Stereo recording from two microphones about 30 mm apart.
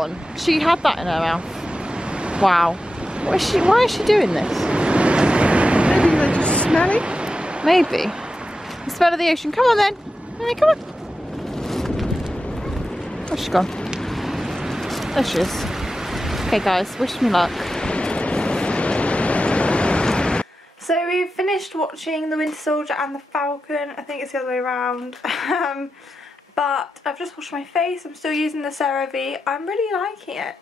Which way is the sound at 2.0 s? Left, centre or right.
Right.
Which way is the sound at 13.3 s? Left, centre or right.
Centre.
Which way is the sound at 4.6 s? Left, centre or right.
Right.